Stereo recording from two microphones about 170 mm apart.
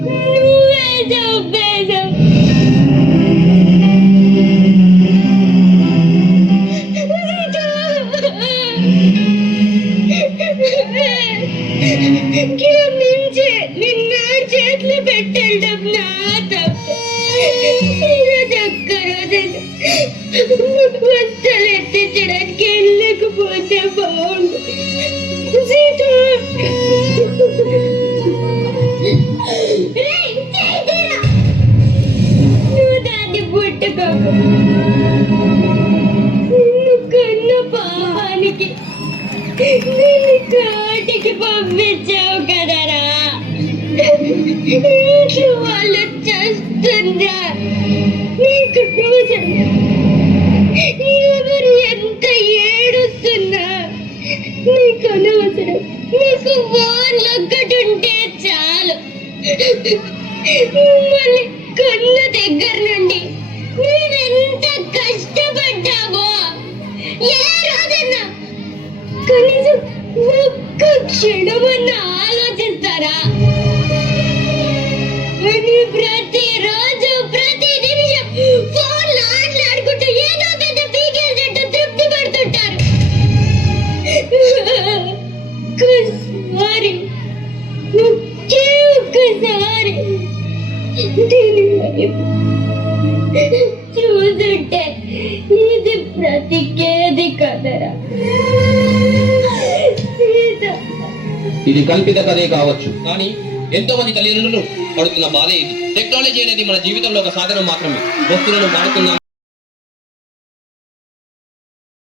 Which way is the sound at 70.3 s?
65° right (ahead or behind).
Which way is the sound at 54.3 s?
60° right (ahead or behind).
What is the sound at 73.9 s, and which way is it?
Music, 65° right (ahead or behind).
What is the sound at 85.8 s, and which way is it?
Music, 65° right (ahead or behind).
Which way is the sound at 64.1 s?
65° right (ahead or behind).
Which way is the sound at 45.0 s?
70° right (ahead or behind).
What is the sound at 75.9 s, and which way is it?
Child singing, 65° right (ahead or behind).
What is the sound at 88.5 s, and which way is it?
Child singing, 70° right (ahead or behind).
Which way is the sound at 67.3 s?
65° right (ahead or behind).